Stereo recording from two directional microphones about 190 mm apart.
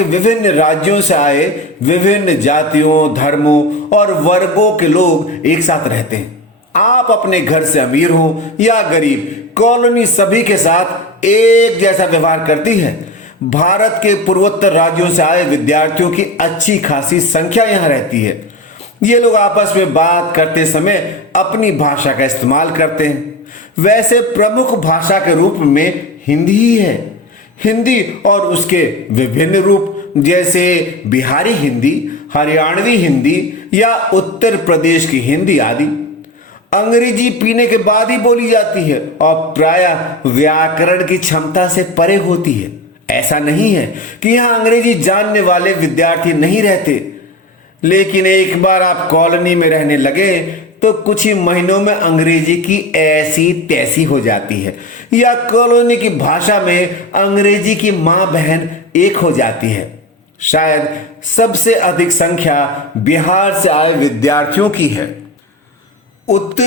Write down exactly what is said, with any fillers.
विभिन्न राज्यों से आए विभिन्न जातियों, धर्मों और वर्गों के लोग एक साथ रहते हैं। आप अपने घर से अमीर हो या गरीब, कॉलोनी सभी के साथ एक जैसा व्यवहार करती है। भारत के पूर्वोत्तर राज्यों से आए विद्यार्थियों की अच्छी खासी संख्या यहां रहती है। ये लोग आपस में बात करते समय अपनी भाषा का इस्तेमाल करते हैं। वैसे प्रमुख भाषा के रूप में हिंदी ही है। हिंदी और उसके विभिन्न रूप जैसे बिहारी हिंदी, हरियाणवी हिंदी या उत्तर प्रदेश की हिंदी आदि अंग्रेजी पीने के बाद ही बोली जाती है और प्रायः व्याकरण की क्षमता से परे होती है। ऐसा नहीं है कि यहां अंग्रेजी जानने वाले विद्यार्थी नहीं रहते, लेकिन एक बार आप कॉलोनी में रहने लगे तो कुछ ही महीनों में अंग्रेजी की ऐसी तैसी हो जाती है या कॉलोनी की भाषा में अंग्रेजी की मां बहन एक हो जाती है। शायद सबसे अधिक संख्या बिहार से आए विद्यार्थियों की है। उत्तर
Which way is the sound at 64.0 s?
15° left (ahead or behind).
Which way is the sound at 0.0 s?
40° left (ahead or behind).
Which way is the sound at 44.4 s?
45° left (ahead or behind).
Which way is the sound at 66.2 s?
35° left (ahead or behind).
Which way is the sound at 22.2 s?
45° left (ahead or behind).